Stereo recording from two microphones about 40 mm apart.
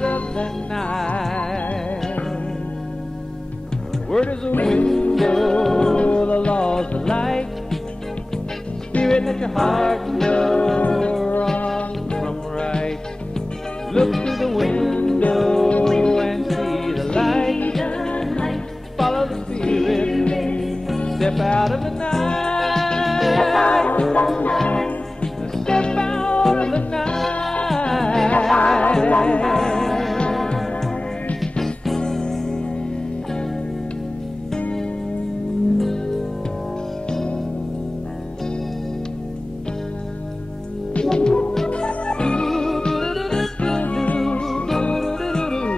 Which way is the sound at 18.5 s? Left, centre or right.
Centre.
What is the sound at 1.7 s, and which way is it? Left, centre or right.
Music, left.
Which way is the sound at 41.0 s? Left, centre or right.
Centre.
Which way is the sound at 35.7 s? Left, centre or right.
Centre.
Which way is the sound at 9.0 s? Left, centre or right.
Centre.